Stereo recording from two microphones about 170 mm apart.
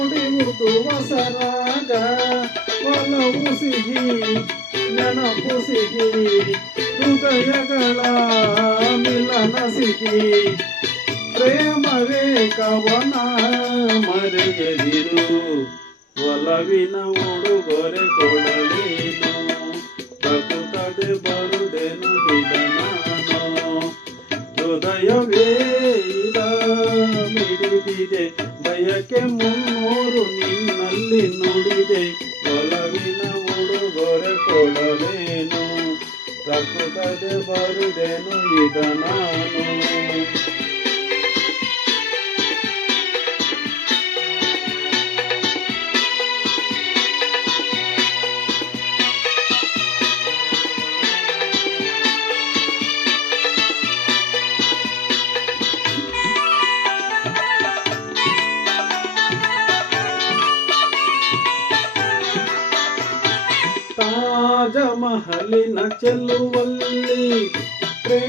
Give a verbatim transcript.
Duvasaraga wala usihi nana pusihi hudayagala milana sihi premave kavana mariyadiru walavina udugore kodalenu takutade barudenu hidanano hudayave ida mididide ಬಯಕೆ ಮುನ್ನೂರು ನಿನ್ನಲ್ಲಿ ನುಡಿದೆ ಒಲವಿನ ಉಡುಗೊರೆ ಕೊಡಲೇನು ತಕ್ಕುತ್ತದೆ ಬರುದೇನು ಇದ ನಾನು ತಾಜಮಹಲಿನ ಚೆಲ್ಲುವಲ್ಲಿ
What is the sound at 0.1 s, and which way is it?
Organ, 15° left (ahead or behind).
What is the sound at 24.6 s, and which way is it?
Music, 15° left (ahead or behind).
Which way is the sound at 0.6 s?
15° left (ahead or behind).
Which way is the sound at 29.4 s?
45° left (ahead or behind).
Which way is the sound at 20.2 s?
15° left (ahead or behind).